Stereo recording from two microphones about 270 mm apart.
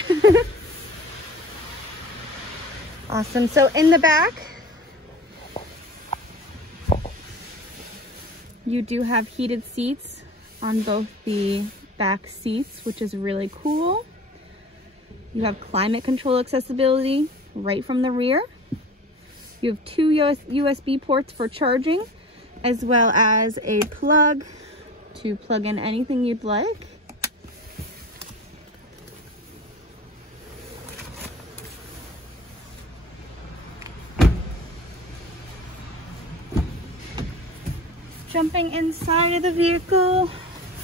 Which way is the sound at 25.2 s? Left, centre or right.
Right.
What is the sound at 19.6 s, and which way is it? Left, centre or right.
Speech, centre.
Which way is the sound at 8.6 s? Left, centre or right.
Right.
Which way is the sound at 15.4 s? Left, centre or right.
Right.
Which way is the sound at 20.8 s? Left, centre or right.
Centre.